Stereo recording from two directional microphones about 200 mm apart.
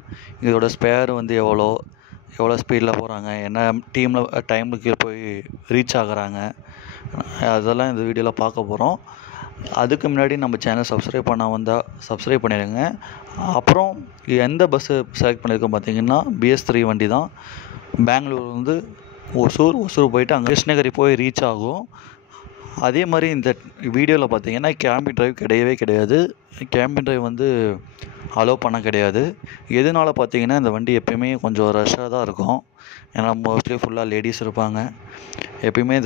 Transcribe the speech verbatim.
இதோட ஸ்பேர் வந்து எவ்வளோ எவ்வளோ ஸ்பீடில் போகிறாங்க, என்ன டீமில் டைமுக்கு போய் ரீச் ஆகுறாங்க, அதெல்லாம் இந்த வீடியோவில் பார்க்க போகிறோம். அதுக்கு முன்னாடி நம்ம சேனல் சப்ஸ்கிரைப் பண்ண வந்தால் சப்ஸ்கிரைப் பண்ணிடுங்க. அப்புறம் எந்த பஸ்ஸு செலக்ட் பண்ணியிருக்கோம் பார்த்தீங்கன்னா பிஎஸ் த்ரீ வண்டி தான். பெங்களூர் வந்து ஒசூர் ஒசூர் போயிட்டு அங்கே கிருஷ்ணகிரி போய் ரீச் ஆகும். அதே மாதிரி இந்த வீடியோவில் பார்த்தீங்கன்னா கேம்பிங் ட்ரைவ் கிடையவே கிடையாது. கேம்பிங் ட்ரைவ் வந்து அலோவ் பண்ண கிடையாது. எதனால் பார்த்தீங்கன்னா இந்த வண்டி எப்பயுமே கொஞ்சம் ரஷ்ஷாக தான் இருக்கும். ஏன்னா மோஸ்ட்லி ஃபுல்லாக லேடிஸ் இருப்பாங்க. எப்பயுமே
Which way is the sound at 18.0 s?
50° left (ahead or behind).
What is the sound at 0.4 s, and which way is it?
Speech, 45° left (ahead or behind).